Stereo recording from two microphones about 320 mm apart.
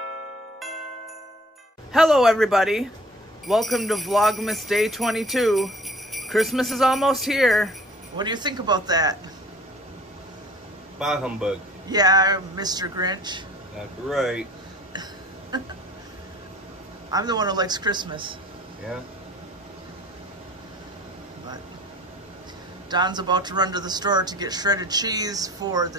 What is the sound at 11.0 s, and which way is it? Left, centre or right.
A man's voice, centre.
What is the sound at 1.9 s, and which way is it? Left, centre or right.
Jingle bell, centre.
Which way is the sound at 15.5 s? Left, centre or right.
Centre.